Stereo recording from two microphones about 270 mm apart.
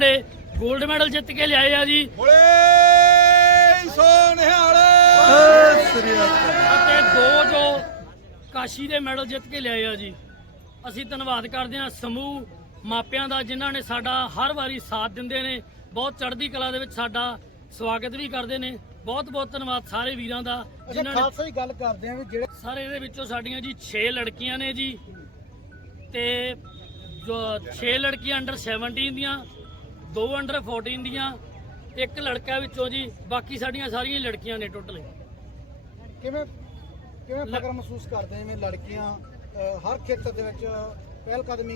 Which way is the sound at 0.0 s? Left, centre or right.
Centre.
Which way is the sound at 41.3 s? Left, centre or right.
Left.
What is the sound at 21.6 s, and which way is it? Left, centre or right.
Speech, centre.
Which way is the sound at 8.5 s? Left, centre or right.
Centre.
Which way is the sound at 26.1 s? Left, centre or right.
Centre.